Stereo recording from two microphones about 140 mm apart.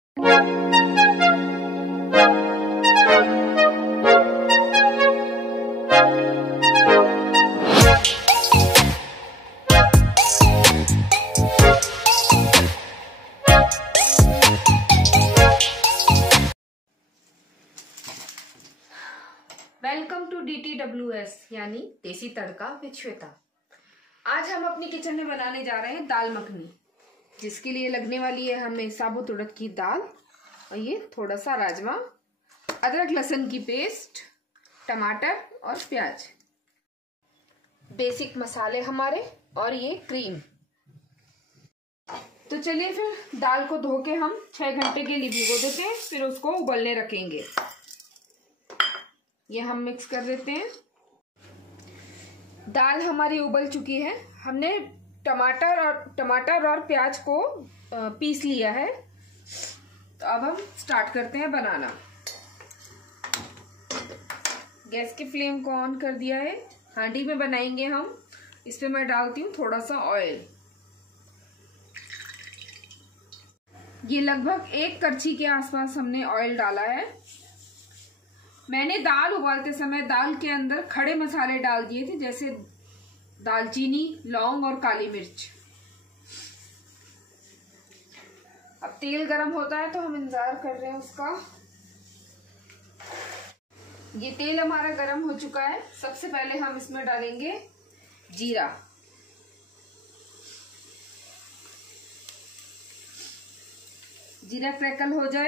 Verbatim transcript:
Welcome to D T W S यानी देसी तड़का with Shweta. आज हम अपनी किचन में बनाने जा रहे हैं दाल मखनी, जिसके लिए लगने वाली है हमें साबुत उड़द की दाल और ये थोड़ा सा राजमा, अदरक लहसुन की पेस्ट, टमाटर और प्याज। बेसिक मसाले हमारे और ये क्रीम। तो चलिए फिर दाल को धो के हम छह घंटे के लिए भिगो देते हैं, फिर उसको उबलने रखेंगे। ये हम मिक्स कर देते हैं। दाल हमारी उबल चुकी है। हमने टमाटर और टमाटर और प्याज को पीस लिया है। तो अब हम स्टार्ट करते हैं बनाना। गैस के फ्लेम को ऑन कर दिया है। हांडी में बनाएंगे हम। इस पे मैं डालती हूँ थोड़ा सा ऑयल। ये लगभग एक करछी के आसपास हमने ऑयल डाला है। मैंने दाल उबालते समय दाल के अंदर खड़े मसाले डाल दिए थे, जैसे दालचीनी, लौंग और काली मिर्च। अब तेल गरम होता है तो हम इंतजार कर रहे हैं उसका। ये तेल हमारा गरम हो चुका है। सबसे पहले हम इसमें डालेंगे जीरा, जीरा क्रैकल हो जाए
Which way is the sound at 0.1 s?
Centre (ahead or behind).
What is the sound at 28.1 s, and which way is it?
A woman's voice, 85° left.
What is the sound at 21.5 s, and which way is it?
A woman's voice, centre (ahead or behind).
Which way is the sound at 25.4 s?
80° left.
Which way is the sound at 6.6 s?
Centre (ahead or behind).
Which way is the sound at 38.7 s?
40° left (ahead or behind).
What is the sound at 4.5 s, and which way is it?
Music, centre (ahead or behind).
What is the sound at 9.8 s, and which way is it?
Music, centre (ahead or behind).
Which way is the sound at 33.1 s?
90° left.